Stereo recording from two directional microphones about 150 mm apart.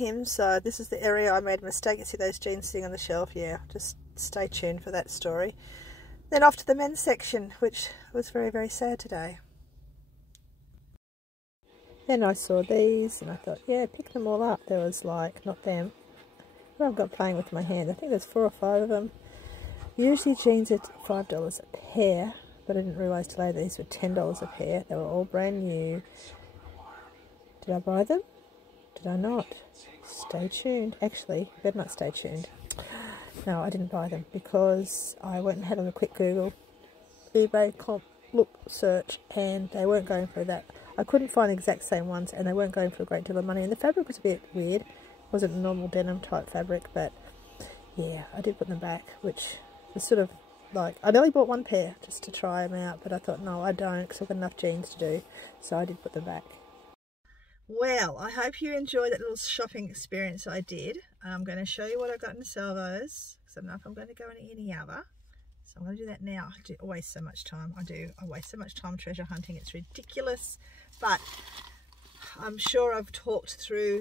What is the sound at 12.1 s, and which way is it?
A woman's voice, 20° left (ahead or behind).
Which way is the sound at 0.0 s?
20° left (ahead or behind).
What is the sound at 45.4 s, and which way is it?
Speech, 15° left (ahead or behind).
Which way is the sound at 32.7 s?
20° right (ahead or behind).